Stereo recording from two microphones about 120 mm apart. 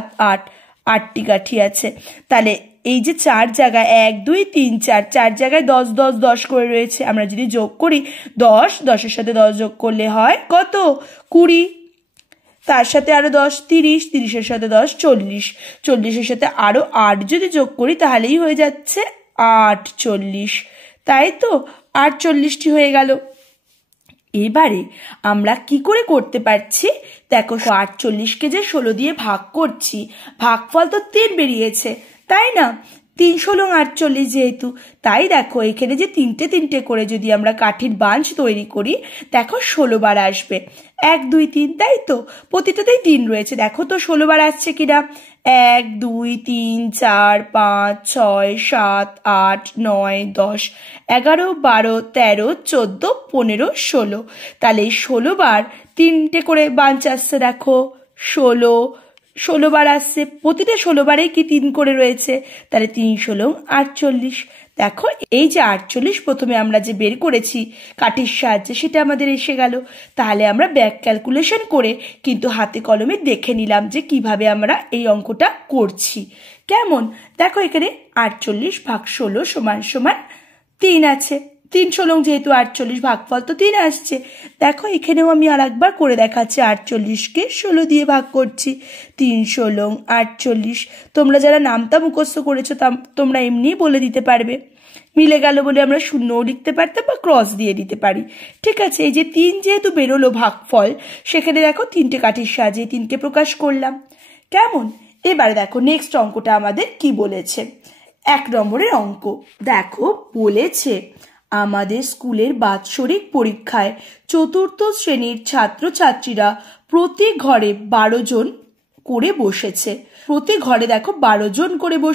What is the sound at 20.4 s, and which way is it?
Speech, 10° left (ahead or behind).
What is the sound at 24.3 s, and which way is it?
Speech, 15° left (ahead or behind).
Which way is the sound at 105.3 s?
30° left (ahead or behind).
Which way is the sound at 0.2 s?
15° left (ahead or behind).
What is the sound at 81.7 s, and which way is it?
A woman's voice, 10° left (ahead or behind).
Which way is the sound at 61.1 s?
15° left (ahead or behind).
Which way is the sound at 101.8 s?
15° left (ahead or behind).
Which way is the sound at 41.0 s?
15° left (ahead or behind).